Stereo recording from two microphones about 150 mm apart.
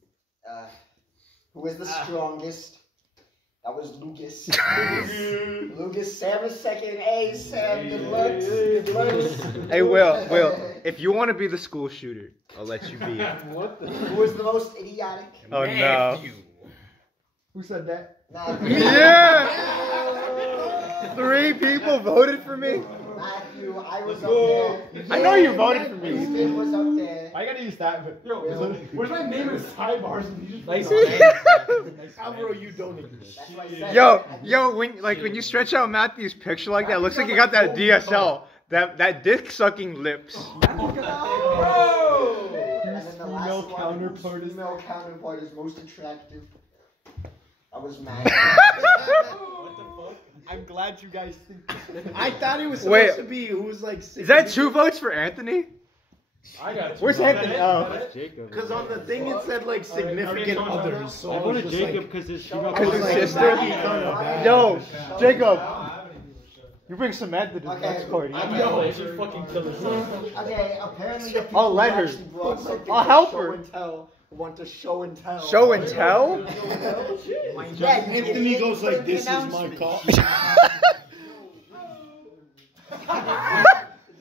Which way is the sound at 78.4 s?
45° right (ahead or behind).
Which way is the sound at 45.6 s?
15° left (ahead or behind).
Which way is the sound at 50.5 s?
50° right (ahead or behind).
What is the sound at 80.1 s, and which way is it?
Speech, 35° right (ahead or behind).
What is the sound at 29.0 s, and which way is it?
Speech, 35° right (ahead or behind).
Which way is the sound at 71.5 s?
10° right (ahead or behind).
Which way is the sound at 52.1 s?
20° right (ahead or behind).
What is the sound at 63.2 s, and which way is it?
A man's voice, 5° left (ahead or behind).